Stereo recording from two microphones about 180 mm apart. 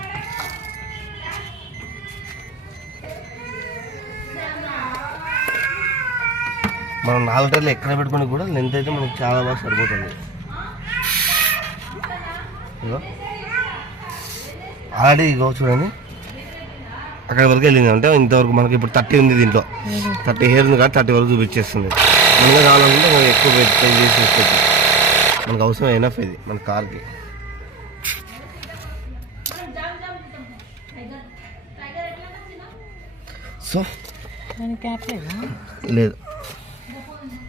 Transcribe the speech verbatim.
మనం నాలుగు టైర్లు ఎక్కడ పెట్టుకుని కూడా లెంత్ అయితే మనకు చాలా బాగా సరిపోతుంది. ఇగో ఆల్రెడీ ఇగో చూడండి అక్కడి వరకు వెళ్ళింది. అంటే ఇంతవరకు మనకి ఇప్పుడు థర్టీ ఉంది, దీంట్లో థర్టీ హెయిర్ ఉంది కాబట్టి థర్టీ వరకు చూపించేస్తుంది. మనగా కావాలనుకుంటే మనం ఎక్కువ పెట్టి చేసేసుకోవచ్చు. మనకు అవసరం ఎనఫ్ ఇది మన కార్కి. సో లేదు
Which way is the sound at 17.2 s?
50° right (ahead or behind).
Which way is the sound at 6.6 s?
15° right (ahead or behind).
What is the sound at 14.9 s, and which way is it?
Speech, 20° right (ahead or behind).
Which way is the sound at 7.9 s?
5° right (ahead or behind).